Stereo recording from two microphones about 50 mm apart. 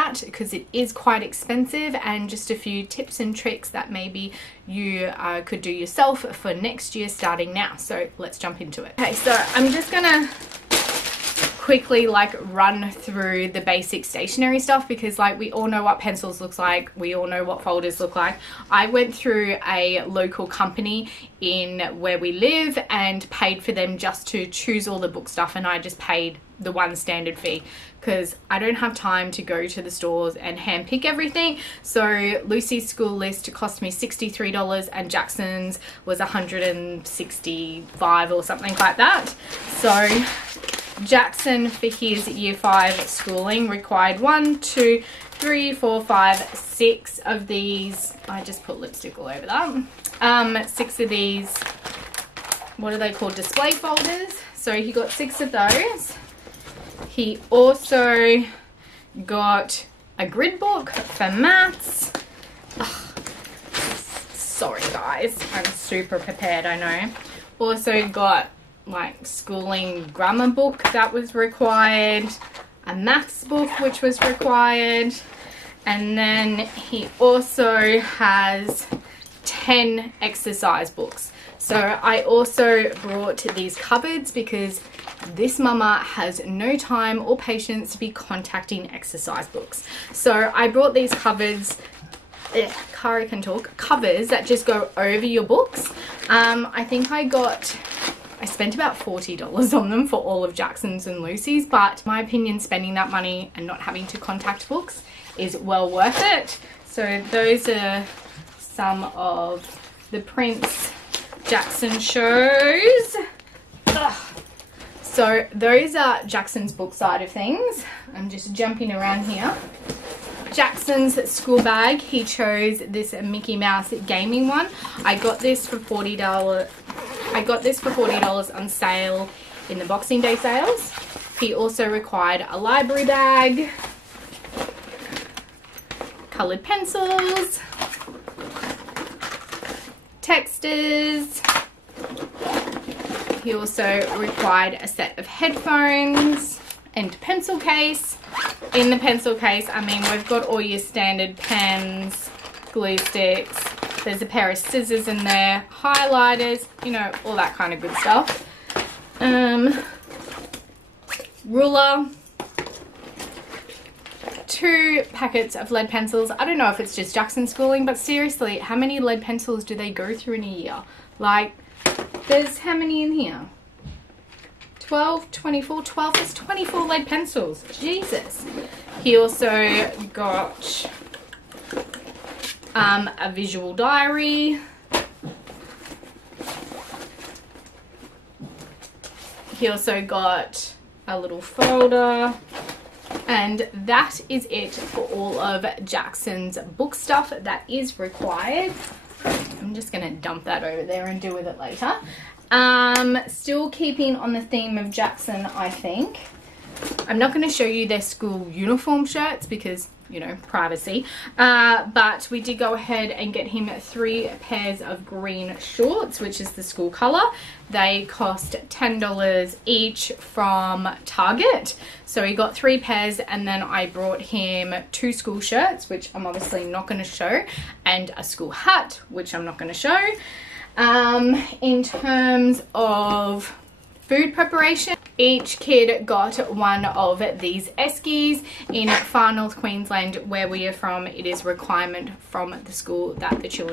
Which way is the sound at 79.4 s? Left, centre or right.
Centre.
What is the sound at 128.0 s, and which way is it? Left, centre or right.
A woman's voice, right.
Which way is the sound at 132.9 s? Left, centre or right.
Left.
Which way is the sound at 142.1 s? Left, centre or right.
Centre.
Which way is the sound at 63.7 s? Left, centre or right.
Centre.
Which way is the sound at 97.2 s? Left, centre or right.
Centre.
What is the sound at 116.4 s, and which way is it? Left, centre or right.
Speech, right.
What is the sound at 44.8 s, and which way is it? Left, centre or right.
Speech, right.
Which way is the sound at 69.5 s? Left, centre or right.
Right.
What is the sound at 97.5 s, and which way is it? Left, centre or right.
Speech, right.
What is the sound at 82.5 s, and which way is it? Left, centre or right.
A woman's voice, right.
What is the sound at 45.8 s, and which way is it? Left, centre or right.
A child's voice, centre.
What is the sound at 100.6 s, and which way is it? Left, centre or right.
A woman's voice, right.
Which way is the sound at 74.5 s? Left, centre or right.
Centre.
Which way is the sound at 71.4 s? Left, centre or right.
Centre.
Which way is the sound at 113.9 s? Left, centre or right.
Left.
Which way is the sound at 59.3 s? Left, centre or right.
Centre.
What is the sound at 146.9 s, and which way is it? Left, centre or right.
Speech, centre.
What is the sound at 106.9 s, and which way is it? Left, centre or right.
A woman's voice, centre.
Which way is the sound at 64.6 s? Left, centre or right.
Centre.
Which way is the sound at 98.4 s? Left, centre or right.
Centre.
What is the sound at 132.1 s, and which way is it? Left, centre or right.
Speech, centre.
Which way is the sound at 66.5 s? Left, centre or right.
Centre.